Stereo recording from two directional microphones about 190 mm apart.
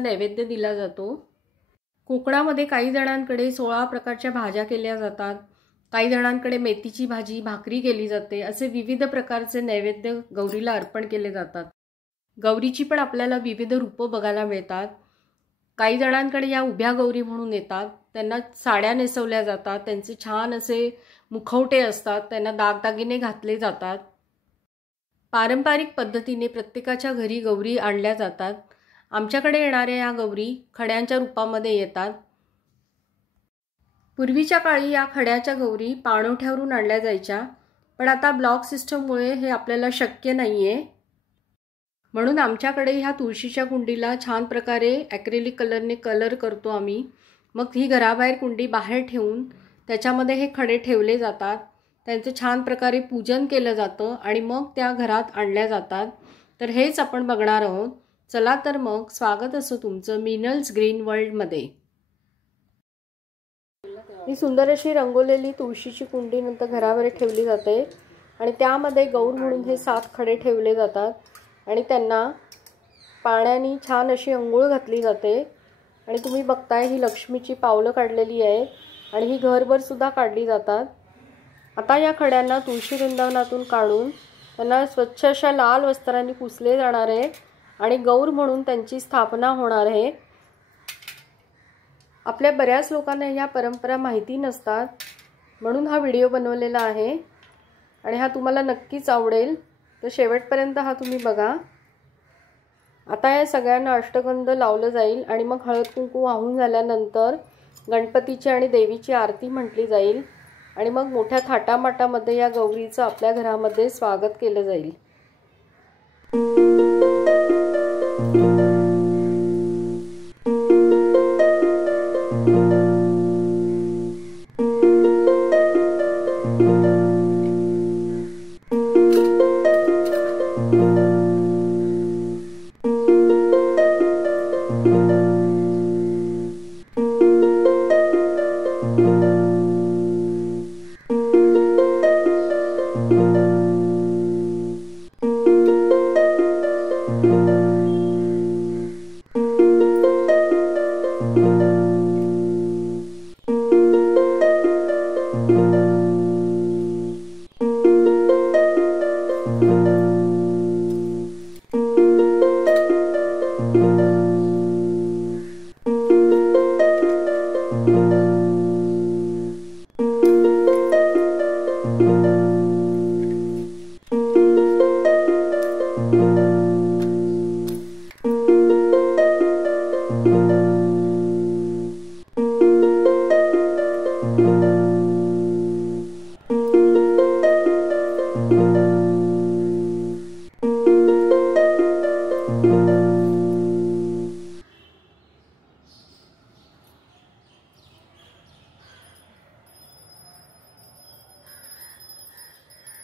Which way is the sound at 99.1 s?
25° left (ahead or behind).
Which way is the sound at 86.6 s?
5° right (ahead or behind).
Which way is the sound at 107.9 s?
30° left (ahead or behind).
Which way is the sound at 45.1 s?
5° right (ahead or behind).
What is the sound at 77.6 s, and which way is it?
A woman's voice, 20° left (ahead or behind).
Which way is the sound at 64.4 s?
10° right (ahead or behind).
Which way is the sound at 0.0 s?
Centre (ahead or behind).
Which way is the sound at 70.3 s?
5° right (ahead or behind).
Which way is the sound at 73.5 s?
5° right (ahead or behind).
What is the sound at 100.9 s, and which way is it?
Speech, centre (ahead or behind).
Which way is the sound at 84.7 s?
Centre (ahead or behind).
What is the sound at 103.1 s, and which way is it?
A woman's voice, 25° left (ahead or behind).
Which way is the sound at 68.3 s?
10° right (ahead or behind).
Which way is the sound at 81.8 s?
Centre (ahead or behind).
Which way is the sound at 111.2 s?
30° left (ahead or behind).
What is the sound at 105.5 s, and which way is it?
Speech, centre (ahead or behind).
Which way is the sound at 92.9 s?
5° right (ahead or behind).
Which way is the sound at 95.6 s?
5° right (ahead or behind).